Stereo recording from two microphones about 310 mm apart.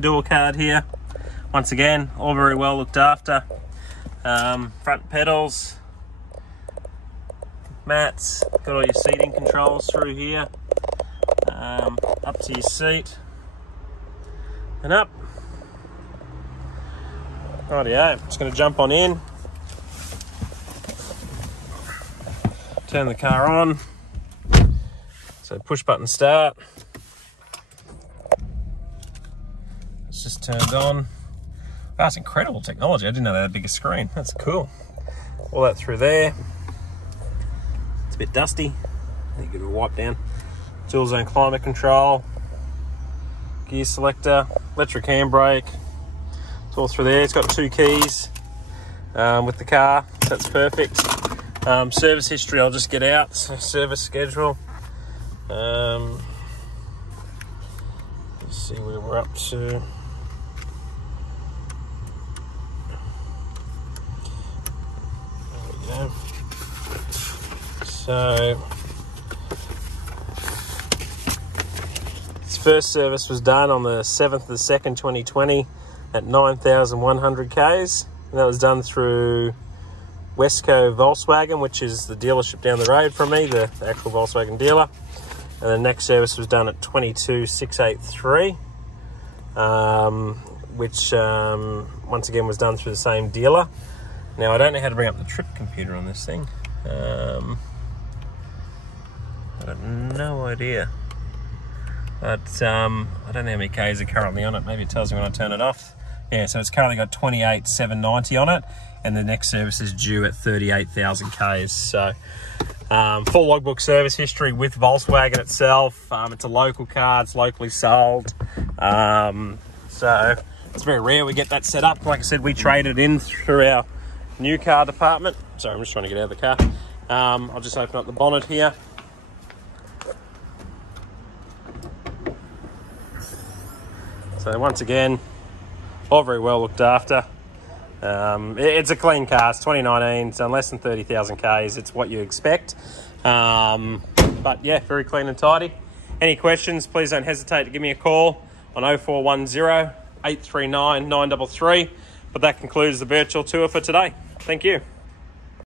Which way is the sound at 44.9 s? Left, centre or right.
Centre.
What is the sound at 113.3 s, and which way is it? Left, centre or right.
Speech, right.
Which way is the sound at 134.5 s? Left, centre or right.
Centre.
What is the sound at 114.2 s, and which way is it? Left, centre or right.
Speech, centre.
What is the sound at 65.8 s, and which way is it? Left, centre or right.
Vehicle, centre.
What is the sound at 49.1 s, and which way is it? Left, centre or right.
Speech, centre.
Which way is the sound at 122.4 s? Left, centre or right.
Centre.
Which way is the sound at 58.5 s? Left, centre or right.
Centre.